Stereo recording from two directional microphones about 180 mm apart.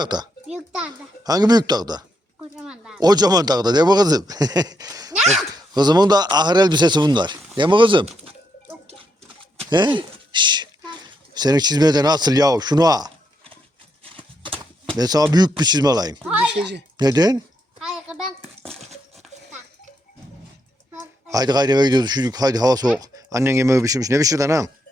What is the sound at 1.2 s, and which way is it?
Speech, 20° right (ahead or behind).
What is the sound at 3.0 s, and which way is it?
Speech, 20° right (ahead or behind).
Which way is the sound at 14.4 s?
25° right (ahead or behind).